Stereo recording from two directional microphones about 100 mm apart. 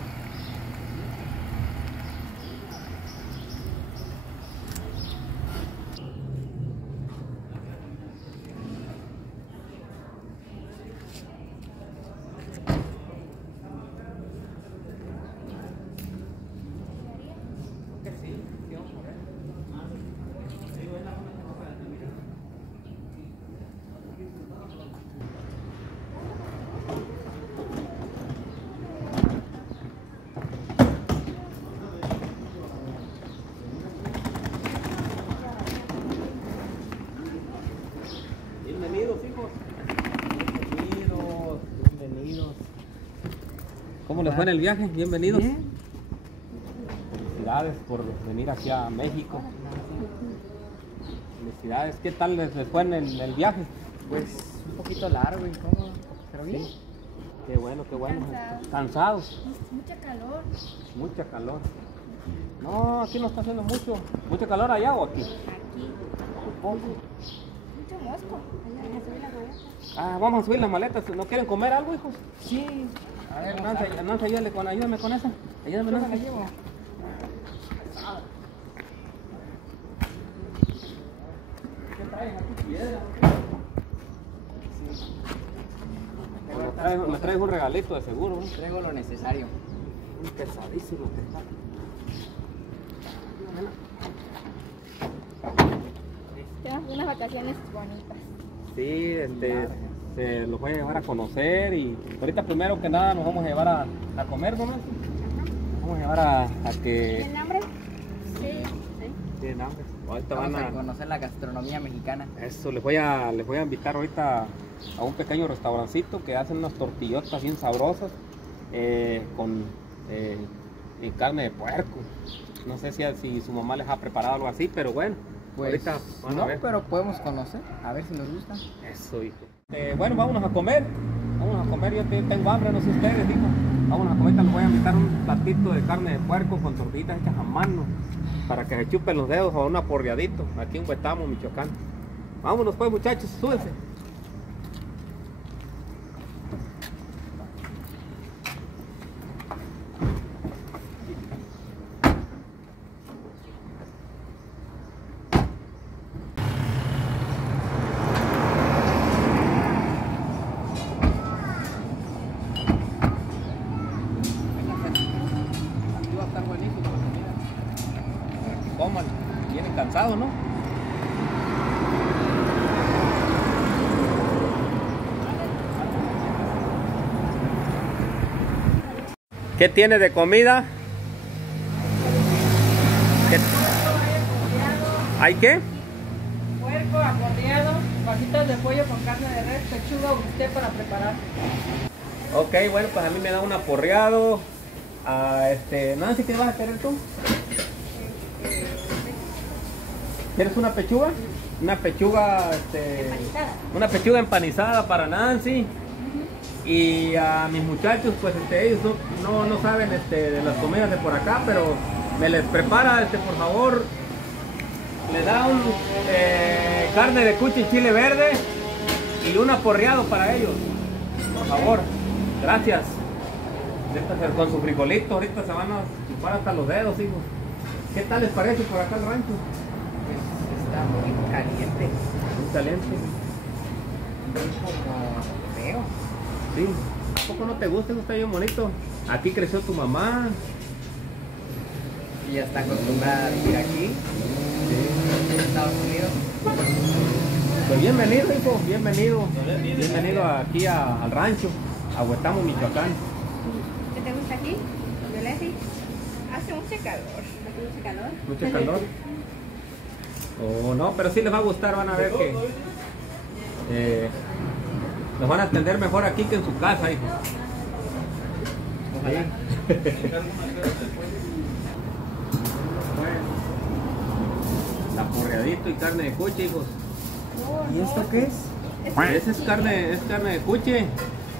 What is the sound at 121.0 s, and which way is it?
Speech, 45° left (ahead or behind).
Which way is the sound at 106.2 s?
35° left (ahead or behind).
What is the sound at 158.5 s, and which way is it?
Vehicle, 25° right (ahead or behind).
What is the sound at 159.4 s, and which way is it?
Vehicle, 5° right (ahead or behind).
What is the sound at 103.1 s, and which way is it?
Speech, 35° left (ahead or behind).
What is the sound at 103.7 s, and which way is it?
Speech, 35° left (ahead or behind).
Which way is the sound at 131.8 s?
45° left (ahead or behind).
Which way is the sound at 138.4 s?
35° left (ahead or behind).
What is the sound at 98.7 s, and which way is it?
Speech, 35° left (ahead or behind).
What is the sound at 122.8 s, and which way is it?
Speech, 40° left (ahead or behind).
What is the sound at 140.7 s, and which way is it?
Speech, 10° left (ahead or behind).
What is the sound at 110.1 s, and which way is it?
A man's voice, 15° left (ahead or behind).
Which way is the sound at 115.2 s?
40° left (ahead or behind).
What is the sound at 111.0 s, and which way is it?
Speech, 35° left (ahead or behind).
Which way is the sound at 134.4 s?
Centre (ahead or behind).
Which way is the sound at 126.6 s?
50° left (ahead or behind).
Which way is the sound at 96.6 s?
45° left (ahead or behind).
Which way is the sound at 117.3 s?
40° left (ahead or behind).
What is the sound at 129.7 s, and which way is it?
Speech, 50° left (ahead or behind).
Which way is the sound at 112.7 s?
15° left (ahead or behind).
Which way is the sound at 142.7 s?
Centre (ahead or behind).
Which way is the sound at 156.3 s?
5° right (ahead or behind).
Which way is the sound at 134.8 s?
20° left (ahead or behind).